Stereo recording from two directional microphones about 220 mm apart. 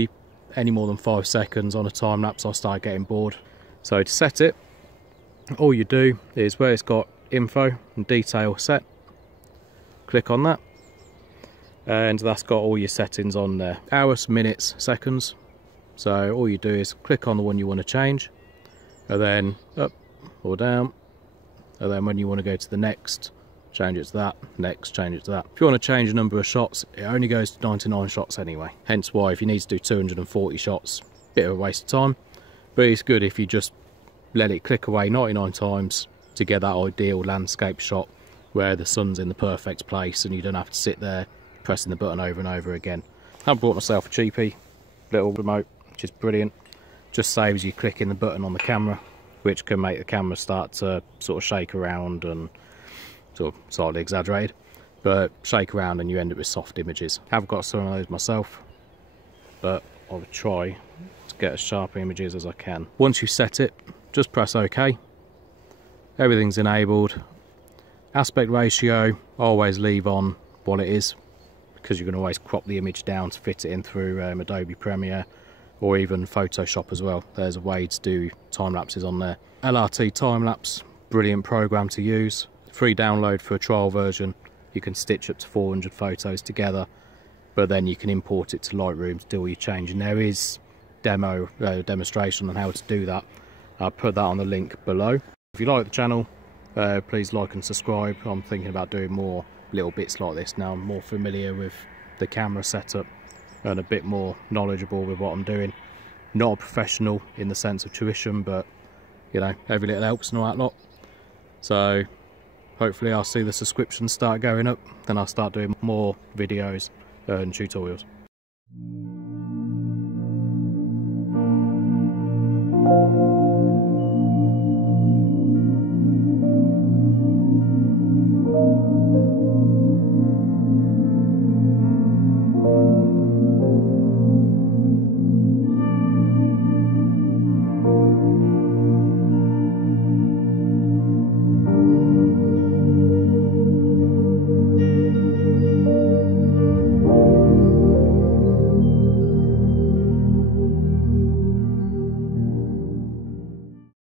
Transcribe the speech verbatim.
any more than five seconds on a time lapse, I'll start getting bored. So to set it, all you do is where it's got info and detail set, click on that, and that's got all your settings on there, hours, minutes, seconds. So all you do is click on the one you want to change, and then up or down, and then when you want to go to the next, change it to that, next, change it to that. If you want to change the number of shots, it only goes to ninety-nine shots anyway, hence why if you need to do two hundred forty shots, bit of a waste of time, but it's good if you just let it click away ninety-nine times to get that ideal landscape shot where the sun's in the perfect place and you don't have to sit there pressing the button over and over again. I've bought myself a cheapie little remote, which is brilliant. Just saves you clicking the button on the camera, which can make the camera start to sort of shake around and sort of slightly exaggerated, but shake around and you end up with soft images. I've got some of those myself, but I would try to get as sharp images as I can. Once you set it, just press OK. Everything's enabled. Aspect ratio, always leave on what it is, because you can always crop the image down to fit it in through um, Adobe Premiere or even Photoshop as well. There's a way to do time lapses on there. L R T time lapse, brilliant program to use. Free download for a trial version. You can stitch up to four hundred photos together, but then you can import it to Lightroom to do all your changing. There is demo uh, demonstration on how to do that. I'll put that on the link below. If you like the channel, uh, please like and subscribe. I'm thinking about doing more little bits like this now. I'm more familiar with the camera setup and a bit more knowledgeable with what I'm doing. Not a professional in the sense of tuition, but you know, every little helps and all that lot. So hopefully I'll see the subscriptions start going up, then I'll start doing more videos and tutorials.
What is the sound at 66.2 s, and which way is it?
Speech, 15° right (ahead or behind).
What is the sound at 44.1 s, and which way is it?
Speech, 10° right (ahead or behind).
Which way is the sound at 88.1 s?
15° right (ahead or behind).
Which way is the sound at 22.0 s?
15° right (ahead or behind).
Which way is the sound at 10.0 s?
15° right (ahead or behind).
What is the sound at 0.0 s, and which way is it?
Speech, 15° right (ahead or behind).